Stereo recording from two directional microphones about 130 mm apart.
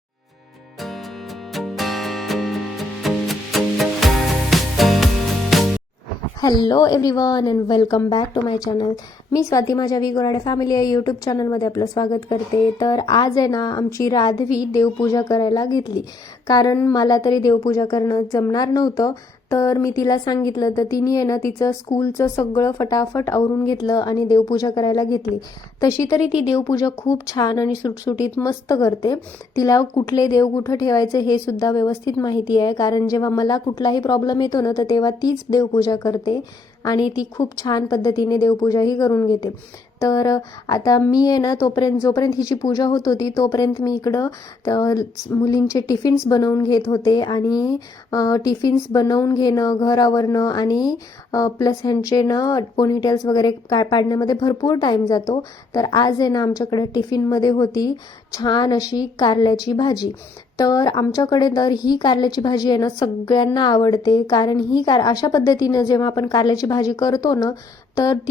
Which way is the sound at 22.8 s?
25° left (ahead or behind).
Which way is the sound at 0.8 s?
Centre (ahead or behind).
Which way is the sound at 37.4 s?
25° left (ahead or behind).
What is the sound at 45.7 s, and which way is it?
A woman's voice, 25° left (ahead or behind).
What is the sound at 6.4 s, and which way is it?
A woman's voice, 30° left (ahead or behind).